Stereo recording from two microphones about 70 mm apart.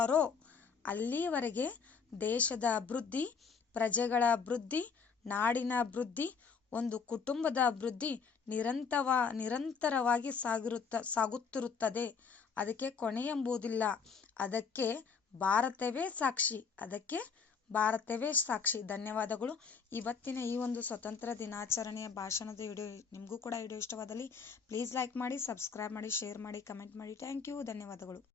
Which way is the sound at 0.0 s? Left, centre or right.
Centre.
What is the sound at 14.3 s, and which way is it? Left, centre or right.
A woman's voice, left.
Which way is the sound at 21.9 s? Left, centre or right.
Left.